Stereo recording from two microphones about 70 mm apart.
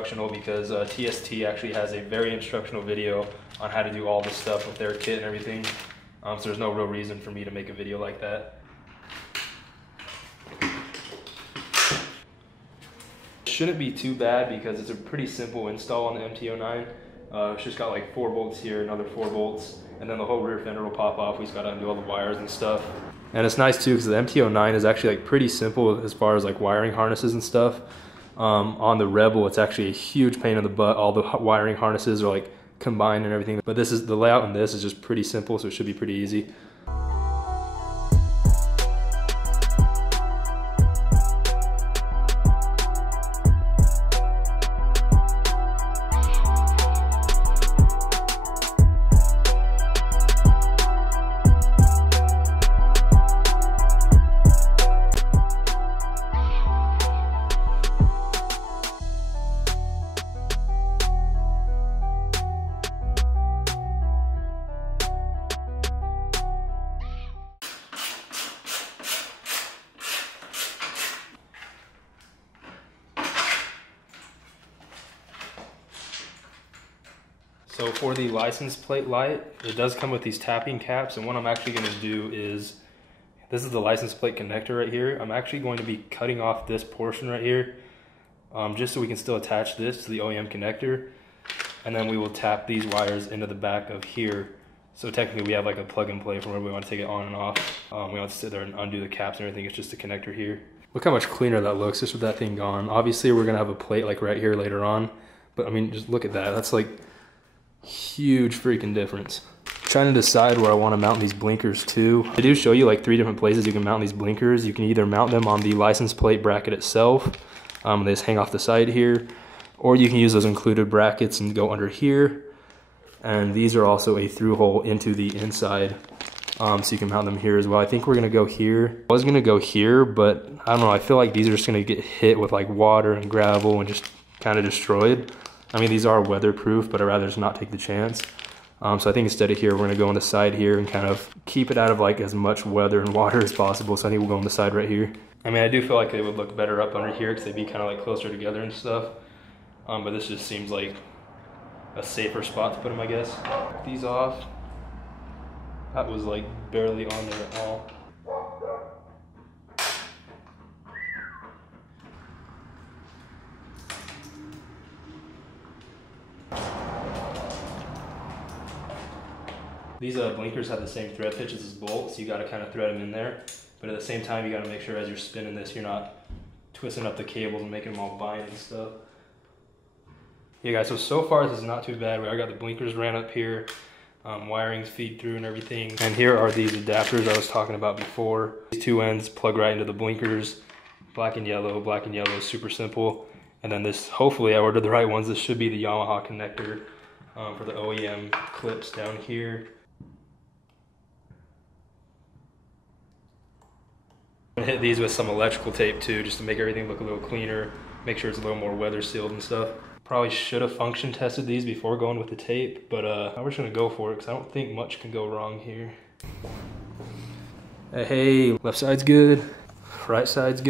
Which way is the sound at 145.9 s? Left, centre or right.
Centre.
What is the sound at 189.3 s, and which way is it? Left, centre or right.
Speech, left.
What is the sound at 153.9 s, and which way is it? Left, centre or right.
Speech, centre.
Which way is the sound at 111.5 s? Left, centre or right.
Right.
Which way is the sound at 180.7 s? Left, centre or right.
Left.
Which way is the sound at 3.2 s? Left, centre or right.
Centre.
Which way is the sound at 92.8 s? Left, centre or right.
Centre.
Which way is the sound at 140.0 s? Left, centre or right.
Right.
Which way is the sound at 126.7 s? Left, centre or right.
Right.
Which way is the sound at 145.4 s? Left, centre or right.
Left.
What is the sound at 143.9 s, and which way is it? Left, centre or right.
Speech, right.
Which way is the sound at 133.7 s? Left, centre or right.
Right.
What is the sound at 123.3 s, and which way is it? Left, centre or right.
Speech, right.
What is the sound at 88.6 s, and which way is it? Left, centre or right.
Speech, left.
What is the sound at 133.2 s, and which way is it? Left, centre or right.
Speech, centre.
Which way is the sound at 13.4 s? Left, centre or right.
Centre.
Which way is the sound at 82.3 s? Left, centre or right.
Left.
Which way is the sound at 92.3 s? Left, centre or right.
Left.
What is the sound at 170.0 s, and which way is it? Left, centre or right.
Speech, centre.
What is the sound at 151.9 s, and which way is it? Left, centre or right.
Speech, centre.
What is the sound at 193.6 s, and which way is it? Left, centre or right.
Speech, left.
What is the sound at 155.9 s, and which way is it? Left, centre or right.
Speech, centre.